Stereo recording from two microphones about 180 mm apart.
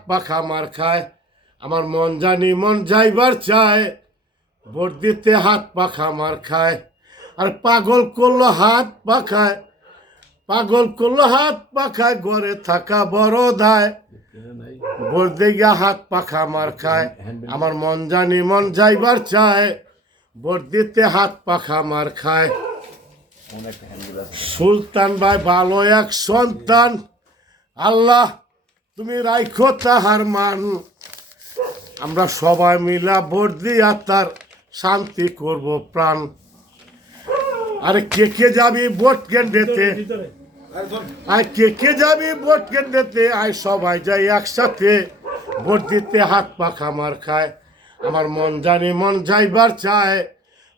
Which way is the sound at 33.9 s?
20° right (ahead or behind).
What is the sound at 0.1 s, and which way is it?
Speech, 20° right (ahead or behind).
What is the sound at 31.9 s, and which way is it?
Speech, 20° right (ahead or behind).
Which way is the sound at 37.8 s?
25° right (ahead or behind).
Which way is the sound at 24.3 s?
30° right (ahead or behind).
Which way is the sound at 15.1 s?
20° right (ahead or behind).